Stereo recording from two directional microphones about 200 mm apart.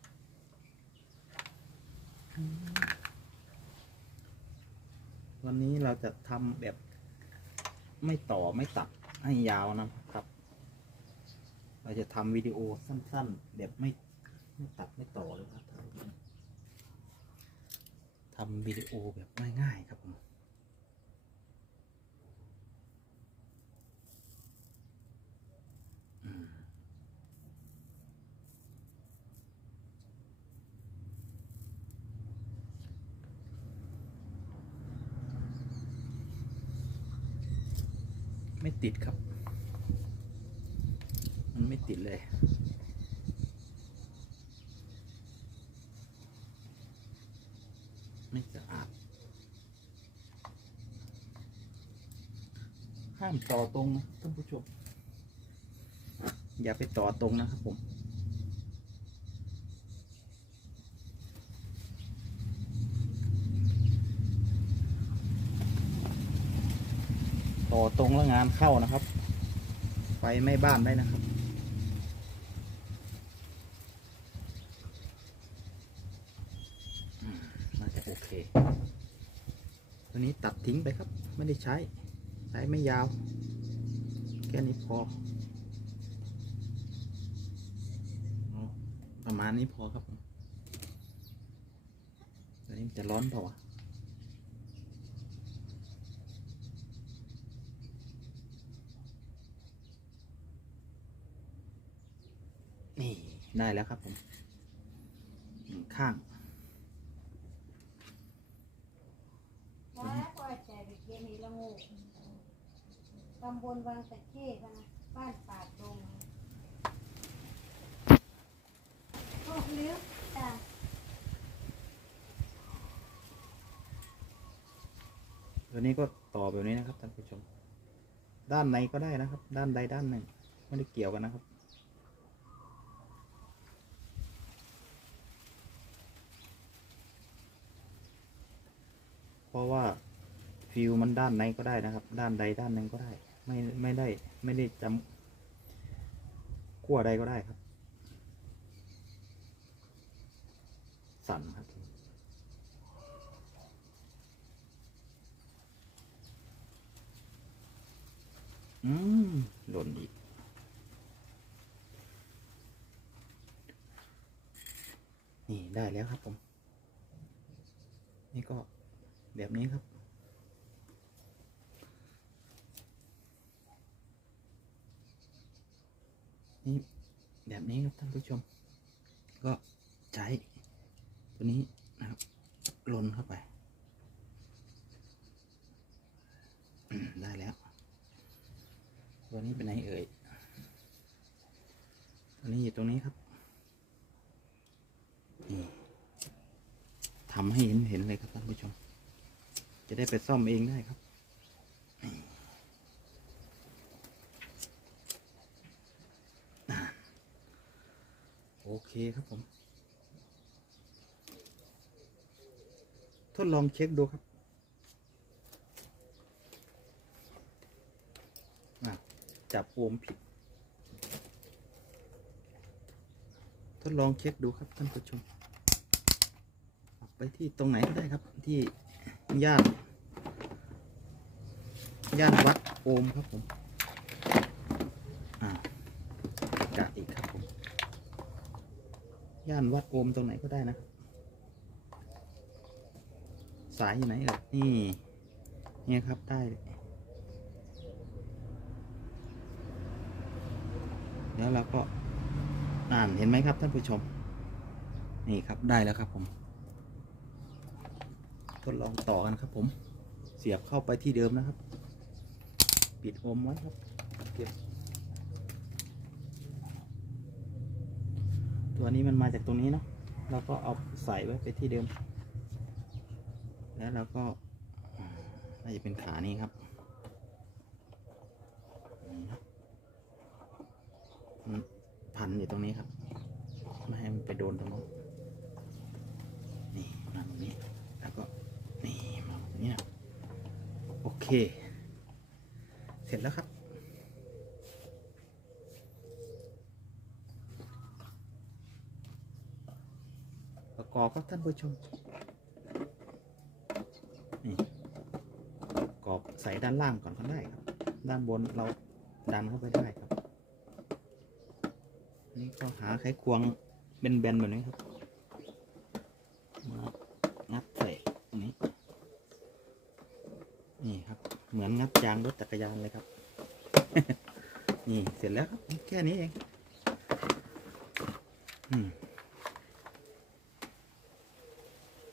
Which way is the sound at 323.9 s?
45° right (ahead or behind).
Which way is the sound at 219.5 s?
55° right (ahead or behind).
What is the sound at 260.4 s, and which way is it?
Speech, 45° right (ahead or behind).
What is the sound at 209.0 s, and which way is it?
Speech, 55° right (ahead or behind).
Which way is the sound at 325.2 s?
50° right (ahead or behind).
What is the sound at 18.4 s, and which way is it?
Speech, 40° right (ahead or behind).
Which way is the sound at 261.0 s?
50° right (ahead or behind).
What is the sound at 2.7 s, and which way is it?
Typing, 10° right (ahead or behind).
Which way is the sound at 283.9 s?
50° right (ahead or behind).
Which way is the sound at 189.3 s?
50° right (ahead or behind).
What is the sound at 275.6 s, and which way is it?
Speech, 40° right (ahead or behind).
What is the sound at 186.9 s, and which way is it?
Speech, 50° right (ahead or behind).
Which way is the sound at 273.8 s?
45° right (ahead or behind).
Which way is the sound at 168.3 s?
50° right (ahead or behind).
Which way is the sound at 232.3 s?
10° right (ahead or behind).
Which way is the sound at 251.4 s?
45° right (ahead or behind).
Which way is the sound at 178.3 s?
50° right (ahead or behind).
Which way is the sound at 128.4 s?
40° right (ahead or behind).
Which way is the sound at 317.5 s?
30° right (ahead or behind).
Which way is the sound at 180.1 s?
45° right (ahead or behind).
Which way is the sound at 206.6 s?
50° right (ahead or behind).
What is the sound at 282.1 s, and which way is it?
Speech, 45° right (ahead or behind).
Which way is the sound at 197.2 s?
45° right (ahead or behind).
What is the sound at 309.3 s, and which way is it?
Speech, 45° right (ahead or behind).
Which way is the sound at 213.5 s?
50° right (ahead or behind).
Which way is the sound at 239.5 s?
50° right (ahead or behind).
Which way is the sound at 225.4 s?
15° right (ahead or behind).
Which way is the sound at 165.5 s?
45° right (ahead or behind).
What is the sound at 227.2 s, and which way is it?
Speech, 55° right (ahead or behind).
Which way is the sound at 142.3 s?
40° right (ahead or behind).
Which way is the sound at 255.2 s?
45° right (ahead or behind).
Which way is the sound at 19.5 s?
50° right (ahead or behind).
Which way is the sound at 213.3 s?
45° right (ahead or behind).